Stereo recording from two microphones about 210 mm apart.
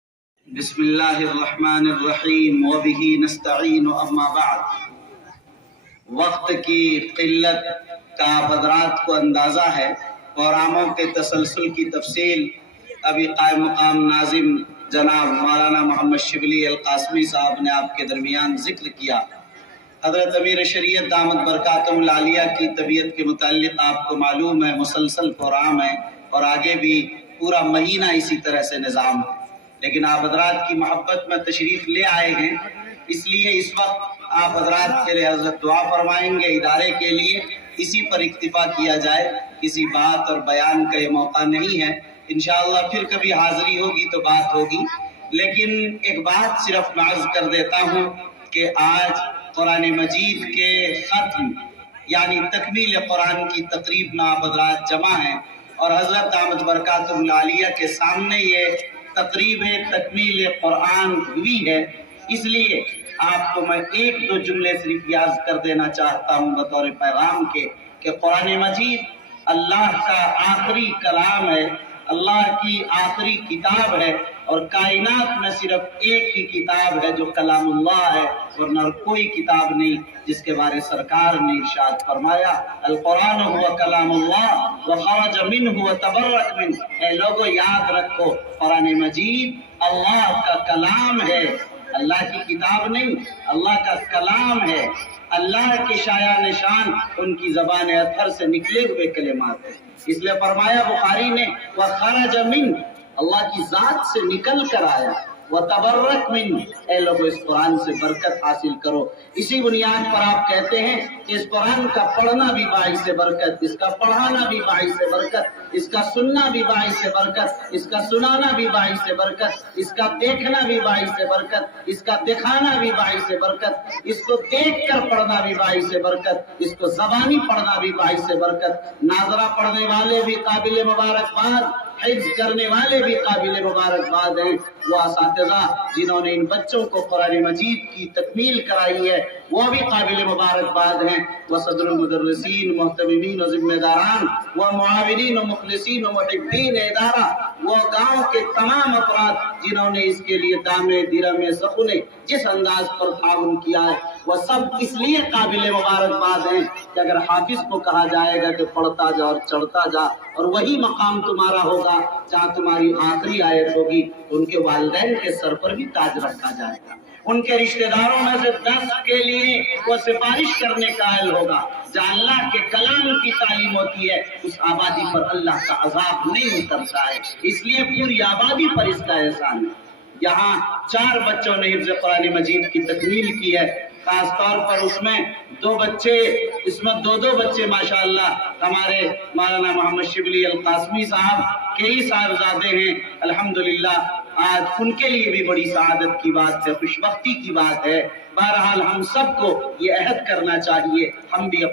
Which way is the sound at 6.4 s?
70° left (ahead or behind).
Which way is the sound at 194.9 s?
60° left (ahead or behind).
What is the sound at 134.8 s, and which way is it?
A man's voice, 45° left (ahead or behind).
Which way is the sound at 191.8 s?
60° left (ahead or behind).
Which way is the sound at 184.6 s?
50° left (ahead or behind).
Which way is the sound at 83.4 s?
60° left (ahead or behind).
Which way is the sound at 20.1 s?
70° left (ahead or behind).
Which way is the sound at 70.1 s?
55° left (ahead or behind).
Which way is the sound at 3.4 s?
35° left (ahead or behind).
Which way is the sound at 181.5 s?
60° left (ahead or behind).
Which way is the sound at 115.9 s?
45° left (ahead or behind).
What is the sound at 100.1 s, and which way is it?
A man's voice, 60° left (ahead or behind).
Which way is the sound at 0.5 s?
60° left (ahead or behind).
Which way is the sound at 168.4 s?
55° left (ahead or behind).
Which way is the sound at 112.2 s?
45° left (ahead or behind).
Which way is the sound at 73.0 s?
60° left (ahead or behind).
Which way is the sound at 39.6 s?
70° left (ahead or behind).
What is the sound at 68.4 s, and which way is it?
A man's voice, 60° left (ahead or behind).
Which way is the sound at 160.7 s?
30° left (ahead or behind).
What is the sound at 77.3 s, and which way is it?
A man's voice, 60° left (ahead or behind).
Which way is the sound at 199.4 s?
65° left (ahead or behind).